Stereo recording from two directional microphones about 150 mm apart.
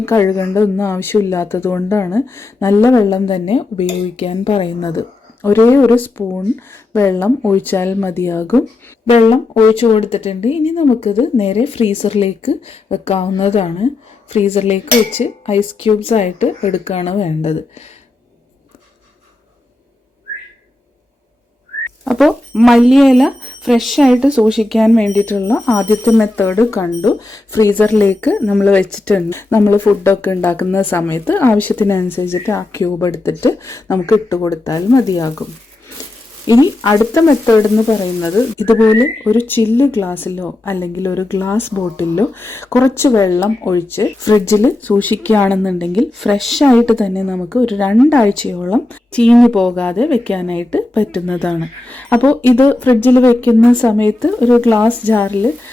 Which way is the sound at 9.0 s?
40° left (ahead or behind).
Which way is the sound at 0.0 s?
15° left (ahead or behind).